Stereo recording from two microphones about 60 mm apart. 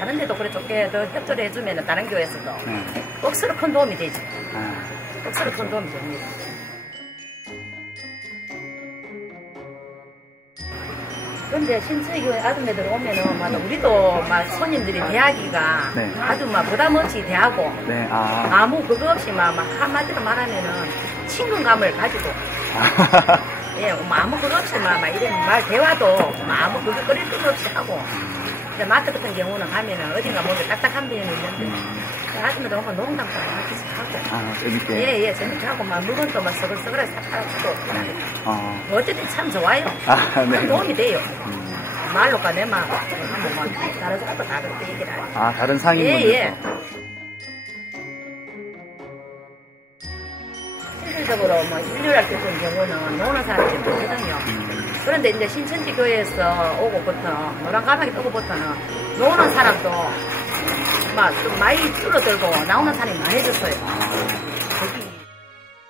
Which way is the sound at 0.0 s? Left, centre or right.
Right.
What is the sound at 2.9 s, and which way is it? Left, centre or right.
Speech, right.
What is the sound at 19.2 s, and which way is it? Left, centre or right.
Speech, right.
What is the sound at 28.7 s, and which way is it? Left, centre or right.
Speech, right.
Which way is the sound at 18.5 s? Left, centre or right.
Right.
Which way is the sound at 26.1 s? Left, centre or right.
Right.